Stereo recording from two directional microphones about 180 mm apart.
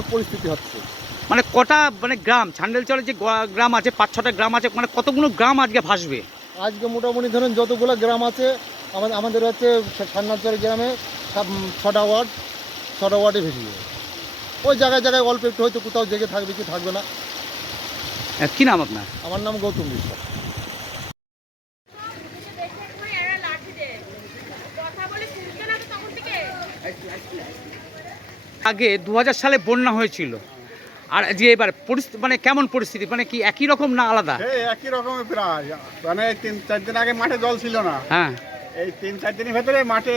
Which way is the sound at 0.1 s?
Centre (ahead or behind).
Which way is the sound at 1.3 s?
Centre (ahead or behind).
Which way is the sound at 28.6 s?
Centre (ahead or behind).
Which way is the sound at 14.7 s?
Centre (ahead or behind).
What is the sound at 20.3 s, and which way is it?
Stream, 35° right (ahead or behind).